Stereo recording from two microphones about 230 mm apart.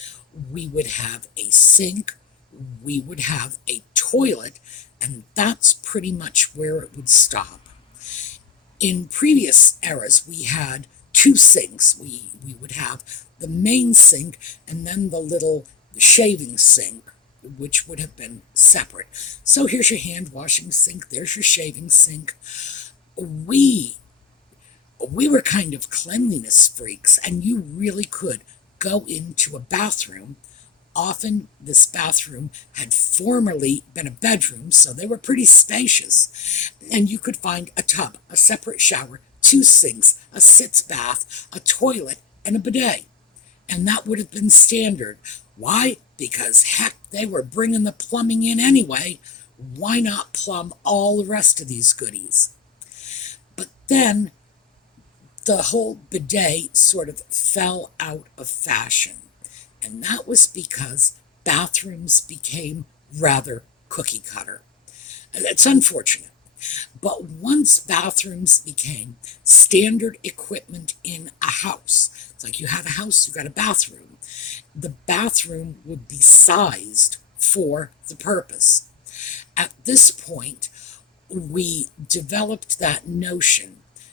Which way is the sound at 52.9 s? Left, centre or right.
Left.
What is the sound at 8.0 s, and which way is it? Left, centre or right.
Owl, left.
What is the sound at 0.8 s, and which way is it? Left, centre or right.
Speech, left.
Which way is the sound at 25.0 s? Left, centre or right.
Left.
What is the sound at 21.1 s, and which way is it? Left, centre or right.
Speech, left.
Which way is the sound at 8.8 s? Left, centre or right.
Left.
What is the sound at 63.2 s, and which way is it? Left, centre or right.
Speech, left.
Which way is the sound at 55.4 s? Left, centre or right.
Left.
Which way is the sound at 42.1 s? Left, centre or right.
Left.